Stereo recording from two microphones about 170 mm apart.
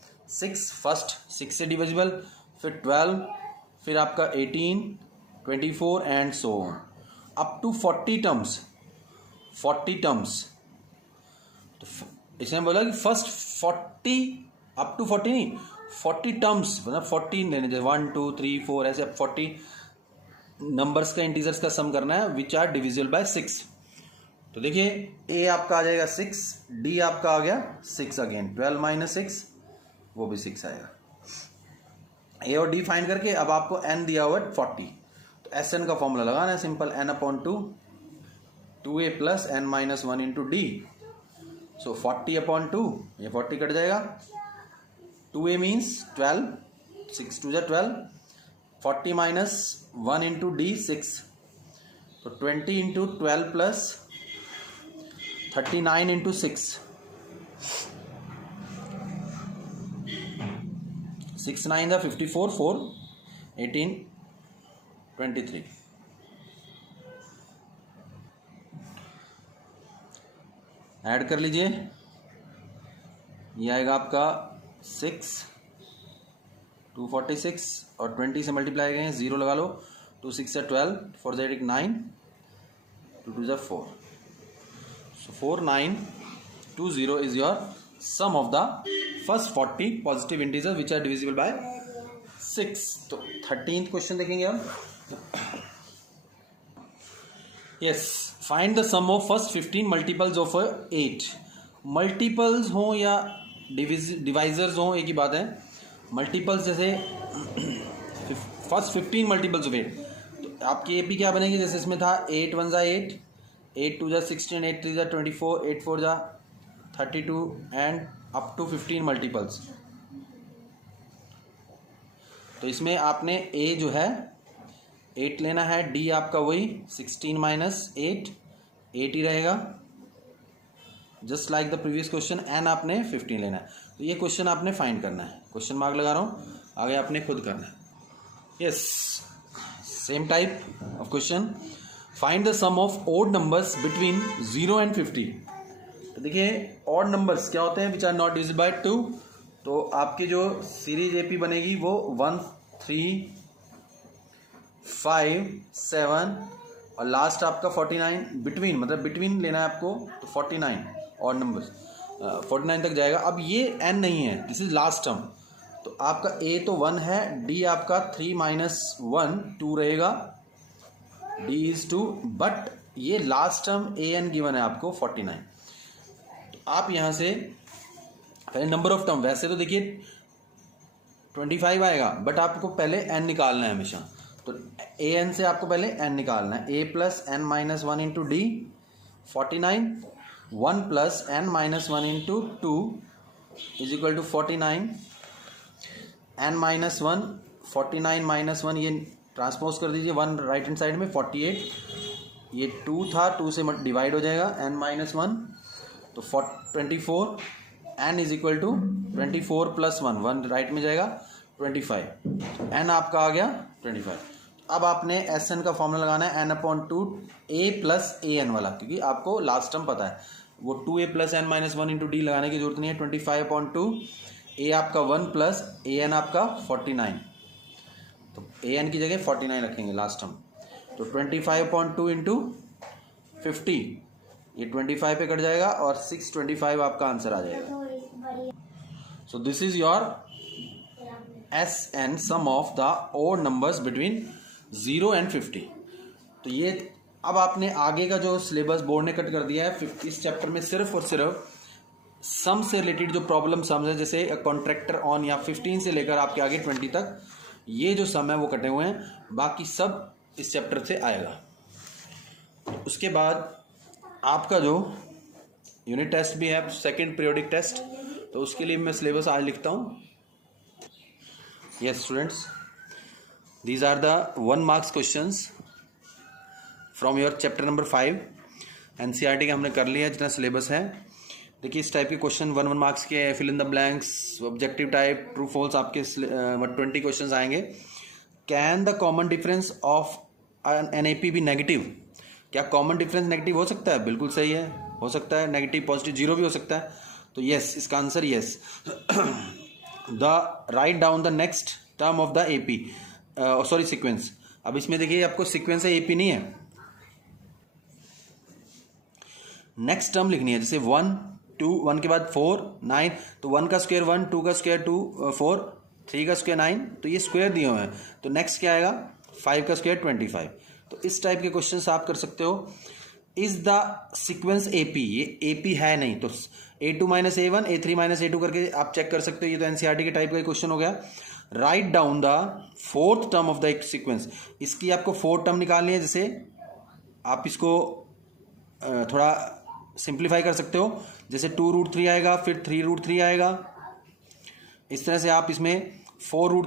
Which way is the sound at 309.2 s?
40° right (ahead or behind).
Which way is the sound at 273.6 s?
45° right (ahead or behind).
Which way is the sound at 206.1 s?
30° right (ahead or behind).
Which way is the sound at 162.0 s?
35° right (ahead or behind).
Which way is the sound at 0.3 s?
20° right (ahead or behind).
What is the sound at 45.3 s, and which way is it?
Speech, 25° right (ahead or behind).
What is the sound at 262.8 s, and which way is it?
Speech, 50° right (ahead or behind).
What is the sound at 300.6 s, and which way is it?
Speech, 40° right (ahead or behind).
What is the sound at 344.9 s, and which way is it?
Speech, 45° right (ahead or behind).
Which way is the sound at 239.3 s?
30° right (ahead or behind).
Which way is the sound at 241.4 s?
30° right (ahead or behind).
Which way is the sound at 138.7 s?
35° right (ahead or behind).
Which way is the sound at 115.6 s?
35° right (ahead or behind).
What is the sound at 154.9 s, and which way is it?
Speech, 20° right (ahead or behind).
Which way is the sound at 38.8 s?
25° right (ahead or behind).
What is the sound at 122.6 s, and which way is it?
Speech, 35° right (ahead or behind).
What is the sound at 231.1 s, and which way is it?
Speech, 30° right (ahead or behind).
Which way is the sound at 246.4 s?
30° right (ahead or behind).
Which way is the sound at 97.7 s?
35° right (ahead or behind).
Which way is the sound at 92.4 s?
30° right (ahead or behind).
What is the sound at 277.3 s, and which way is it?
Speech, 50° right (ahead or behind).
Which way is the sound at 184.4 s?
25° right (ahead or behind).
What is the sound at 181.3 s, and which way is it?
Speech, 40° right (ahead or behind).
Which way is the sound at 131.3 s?
30° right (ahead or behind).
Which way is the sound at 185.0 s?
30° right (ahead or behind).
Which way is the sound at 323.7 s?
40° right (ahead or behind).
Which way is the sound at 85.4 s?
40° right (ahead or behind).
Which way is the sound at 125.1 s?
35° right (ahead or behind).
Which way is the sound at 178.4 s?
30° right (ahead or behind).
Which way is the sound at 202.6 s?
30° right (ahead or behind).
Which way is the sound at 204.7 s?
15° right (ahead or behind).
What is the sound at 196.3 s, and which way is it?
Speech, 25° right (ahead or behind).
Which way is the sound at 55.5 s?
25° right (ahead or behind).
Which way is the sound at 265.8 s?
40° right (ahead or behind).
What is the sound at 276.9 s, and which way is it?
Speech, 50° right (ahead or behind).